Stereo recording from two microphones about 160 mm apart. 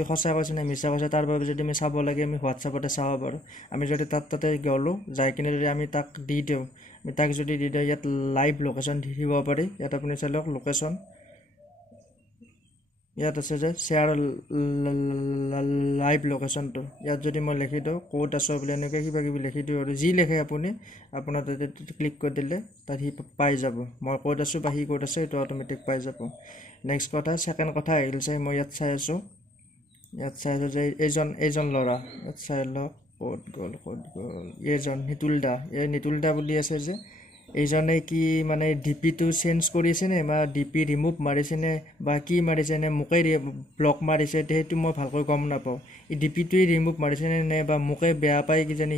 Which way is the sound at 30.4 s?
55° left (ahead or behind).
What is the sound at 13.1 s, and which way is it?
Mantra, 55° left (ahead or behind).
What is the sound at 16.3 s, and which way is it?
Speech, 55° left (ahead or behind).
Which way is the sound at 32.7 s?
45° left (ahead or behind).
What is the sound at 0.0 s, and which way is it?
Speech, 55° left (ahead or behind).